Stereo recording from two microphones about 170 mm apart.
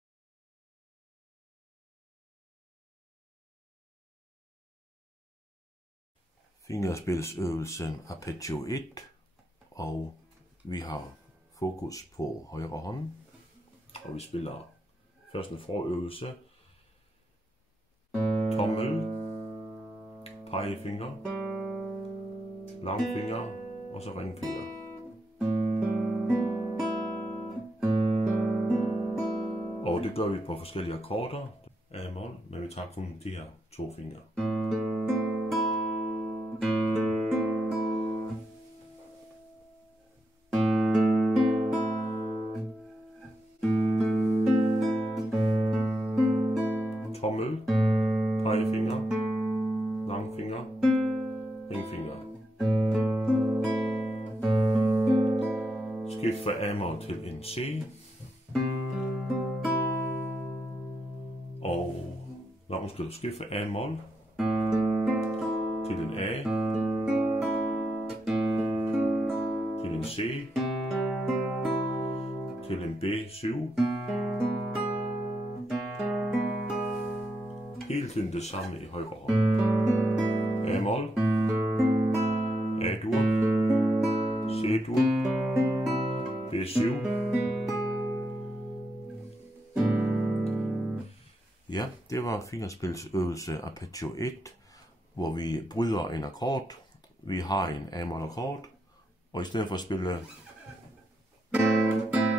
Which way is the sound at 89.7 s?
5° right (ahead or behind).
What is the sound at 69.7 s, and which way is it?
Music, 35° left (ahead or behind).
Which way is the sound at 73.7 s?
5° right (ahead or behind).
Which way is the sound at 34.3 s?
Centre (ahead or behind).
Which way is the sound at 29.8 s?
35° left (ahead or behind).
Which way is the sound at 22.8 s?
35° left (ahead or behind).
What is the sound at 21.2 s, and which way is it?
Guitar, centre (ahead or behind).